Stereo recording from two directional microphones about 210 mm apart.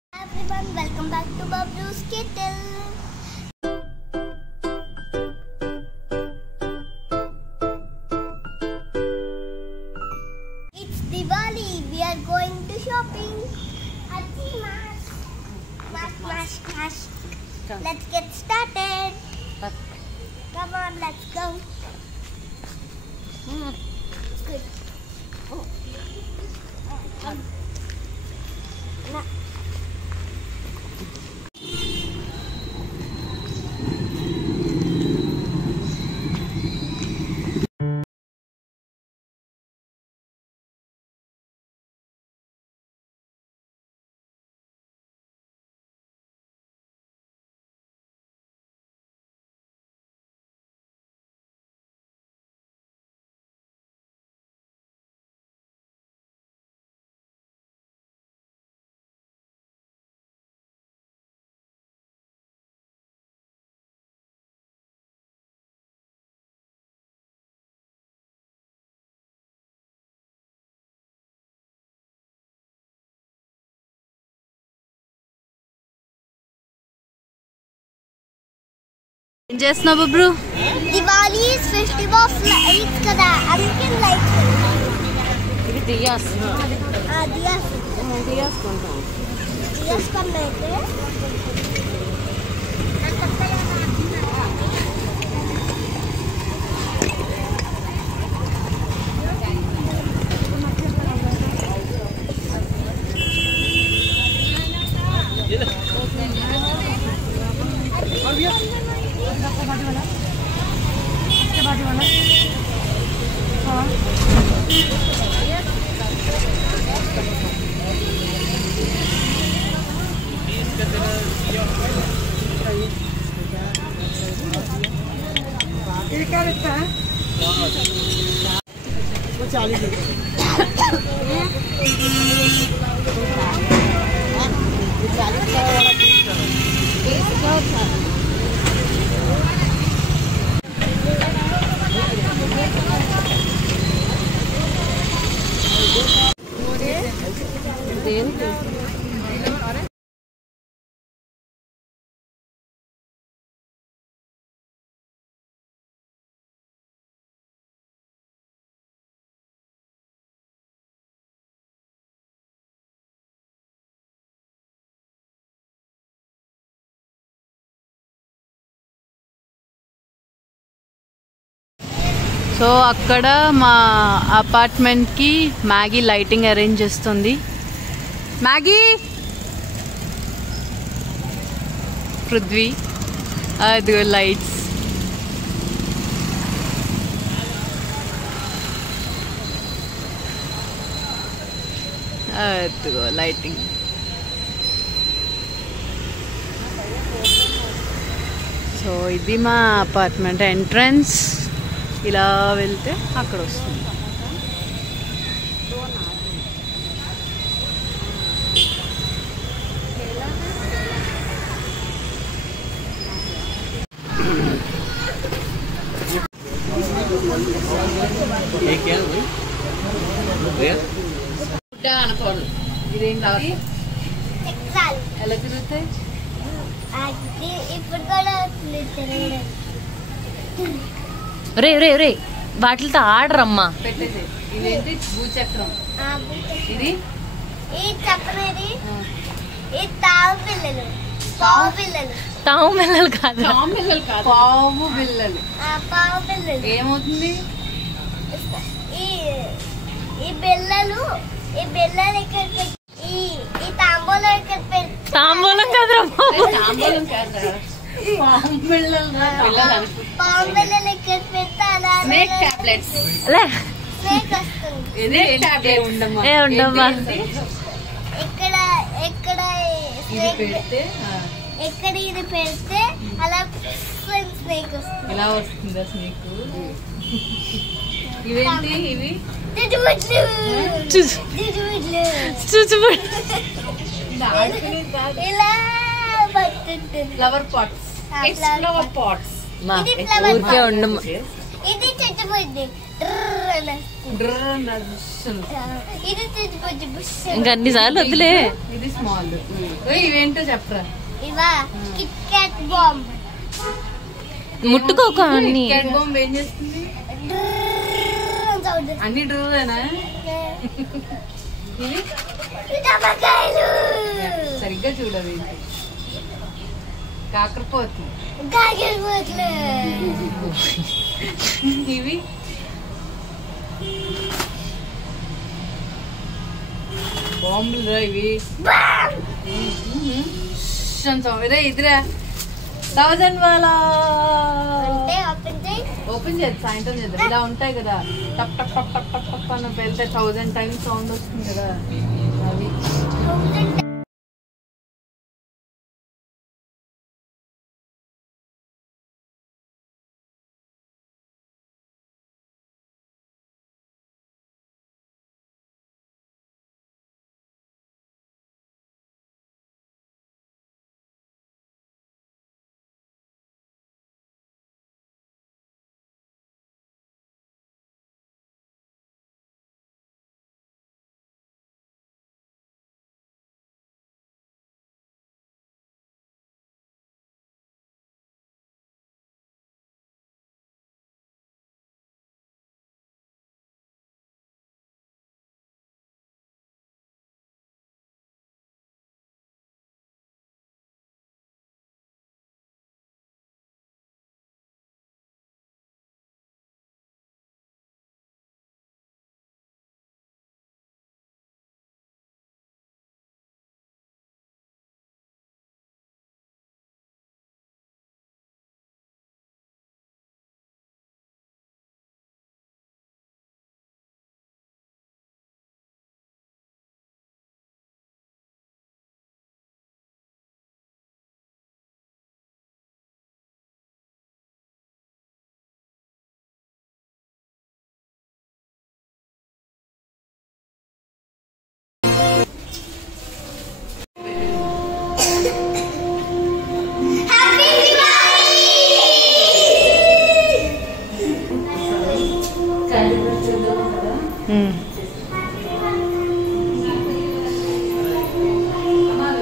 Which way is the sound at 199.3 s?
5° left (ahead or behind).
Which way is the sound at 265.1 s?
30° left (ahead or behind).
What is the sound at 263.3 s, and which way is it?
A woman's voice, 10° left (ahead or behind).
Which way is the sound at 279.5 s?
Centre (ahead or behind).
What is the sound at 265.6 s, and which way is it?
A woman's voice, 50° left (ahead or behind).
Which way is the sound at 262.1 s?
30° left (ahead or behind).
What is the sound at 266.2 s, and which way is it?
A woman's voice, 10° left (ahead or behind).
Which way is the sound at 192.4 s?
Centre (ahead or behind).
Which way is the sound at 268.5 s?
Centre (ahead or behind).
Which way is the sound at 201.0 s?
15° left (ahead or behind).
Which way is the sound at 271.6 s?
Centre (ahead or behind).